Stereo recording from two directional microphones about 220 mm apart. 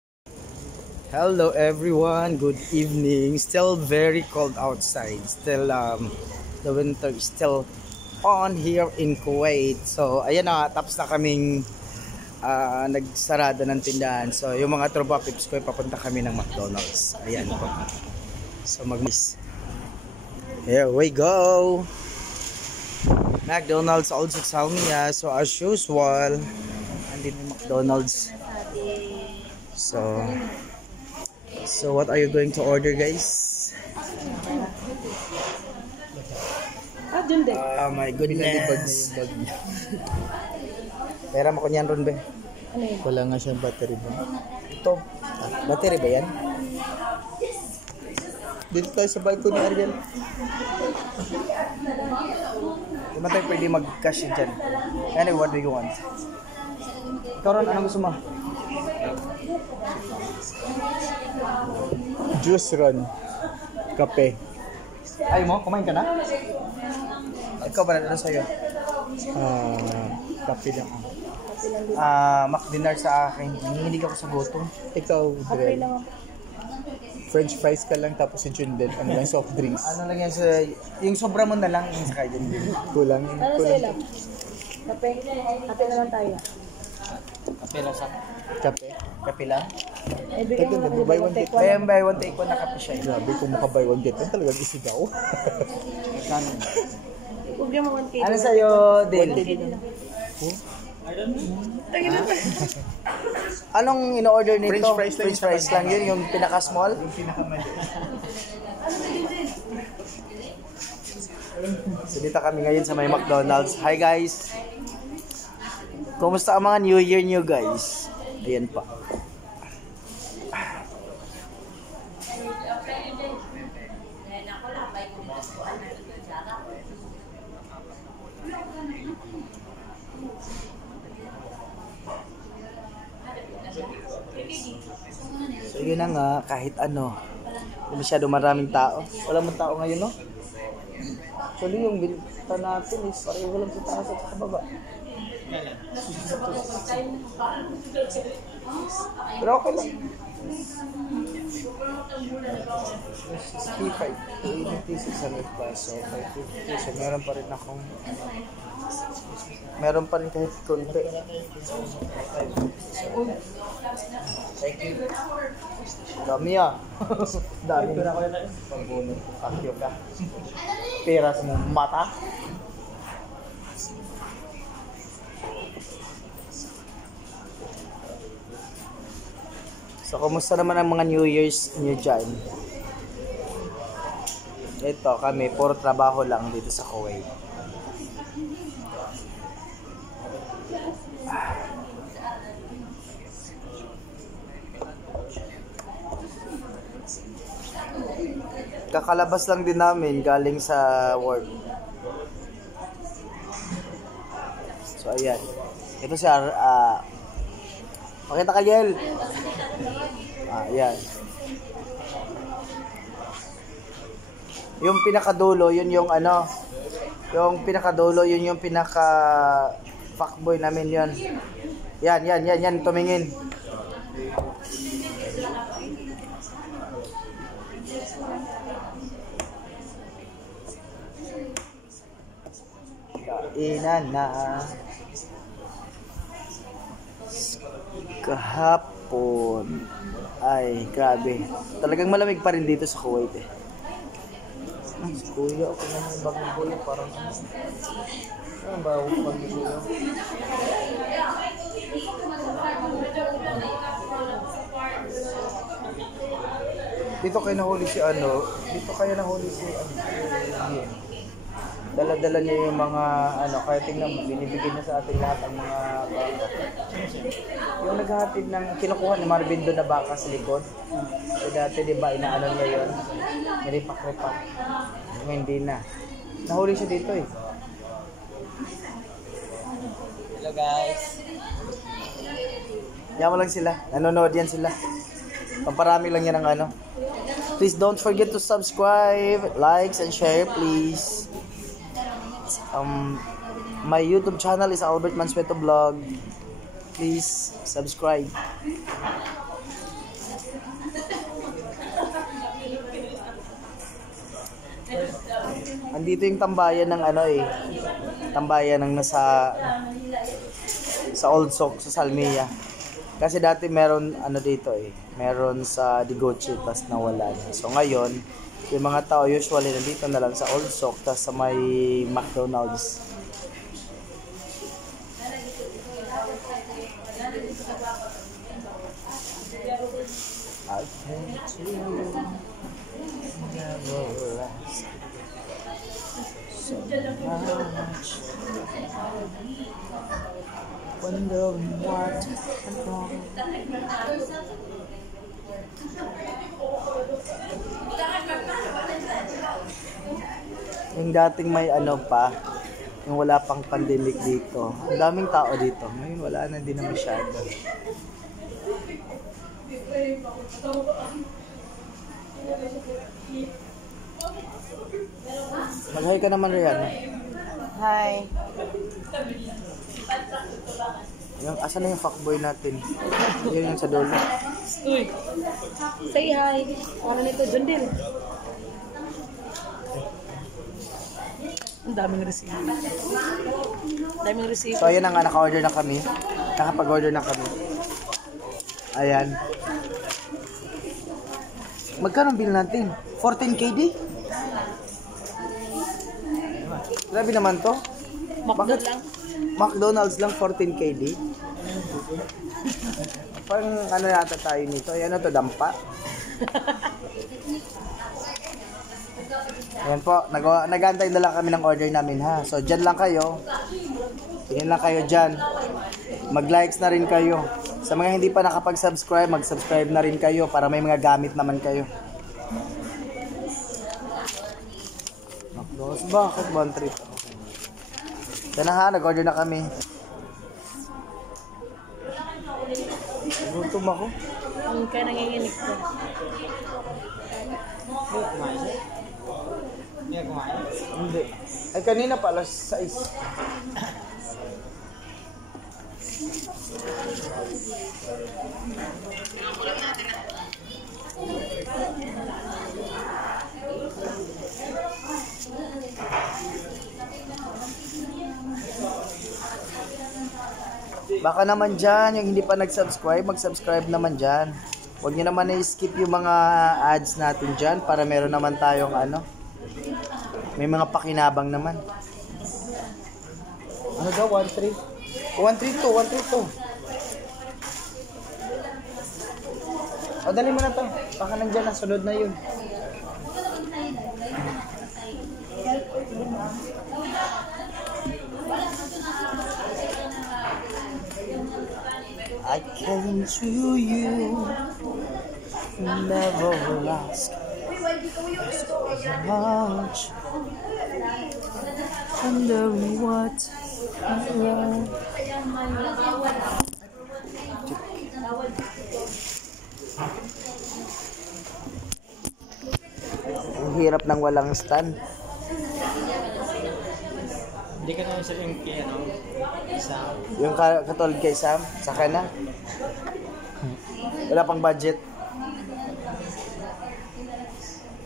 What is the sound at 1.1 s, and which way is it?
Speech, 5° left (ahead or behind).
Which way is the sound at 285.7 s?
10° left (ahead or behind).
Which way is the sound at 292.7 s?
5° left (ahead or behind).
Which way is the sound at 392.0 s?
5° left (ahead or behind).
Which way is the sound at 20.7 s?
5° left (ahead or behind).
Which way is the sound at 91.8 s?
5° left (ahead or behind).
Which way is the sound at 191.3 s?
5° left (ahead or behind).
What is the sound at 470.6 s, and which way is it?
A man's voice, 5° left (ahead or behind).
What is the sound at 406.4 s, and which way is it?
Speech, 30° right (ahead or behind).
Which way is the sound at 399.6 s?
15° left (ahead or behind).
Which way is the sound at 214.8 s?
10° left (ahead or behind).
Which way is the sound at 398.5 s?
30° right (ahead or behind).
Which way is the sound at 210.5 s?
10° left (ahead or behind).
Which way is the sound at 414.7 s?
10° left (ahead or behind).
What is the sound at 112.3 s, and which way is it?
A man's voice, 5° left (ahead or behind).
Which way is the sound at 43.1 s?
30° right (ahead or behind).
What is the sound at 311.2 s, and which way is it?
Speech, 10° left (ahead or behind).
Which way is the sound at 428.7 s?
15° left (ahead or behind).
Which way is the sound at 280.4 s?
Centre (ahead or behind).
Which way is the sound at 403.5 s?
5° left (ahead or behind).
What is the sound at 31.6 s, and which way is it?
Speech, 10° left (ahead or behind).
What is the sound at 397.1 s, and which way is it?
A man's voice, 15° left (ahead or behind).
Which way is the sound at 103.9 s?
10° left (ahead or behind).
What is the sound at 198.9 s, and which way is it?
A man's voice, 5° left (ahead or behind).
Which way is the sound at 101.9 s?
40° right (ahead or behind).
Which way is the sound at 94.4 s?
10° right (ahead or behind).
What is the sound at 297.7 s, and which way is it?
Speech, 15° right (ahead or behind).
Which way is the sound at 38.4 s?
Centre (ahead or behind).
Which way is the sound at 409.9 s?
15° left (ahead or behind).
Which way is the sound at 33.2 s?
30° left (ahead or behind).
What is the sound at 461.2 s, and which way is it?
A man's voice, 10° left (ahead or behind).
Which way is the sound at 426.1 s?
Centre (ahead or behind).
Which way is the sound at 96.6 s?
35° right (ahead or behind).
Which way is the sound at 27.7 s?
5° left (ahead or behind).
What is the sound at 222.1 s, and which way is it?
A man's voice, 10° left (ahead or behind).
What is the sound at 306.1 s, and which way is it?
Speech, 5° left (ahead or behind).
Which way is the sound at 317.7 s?
5° left (ahead or behind).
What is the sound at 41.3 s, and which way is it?
Speech, 15° left (ahead or behind).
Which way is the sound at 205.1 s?
5° left (ahead or behind).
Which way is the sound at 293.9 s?
5° left (ahead or behind).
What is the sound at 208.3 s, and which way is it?
A man's voice, 10° left (ahead or behind).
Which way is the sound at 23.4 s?
Centre (ahead or behind).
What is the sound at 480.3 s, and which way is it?
Speech, centre (ahead or behind).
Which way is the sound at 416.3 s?
10° left (ahead or behind).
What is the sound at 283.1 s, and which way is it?
Speech, 10° left (ahead or behind).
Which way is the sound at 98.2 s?
Centre (ahead or behind).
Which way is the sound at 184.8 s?
5° left (ahead or behind).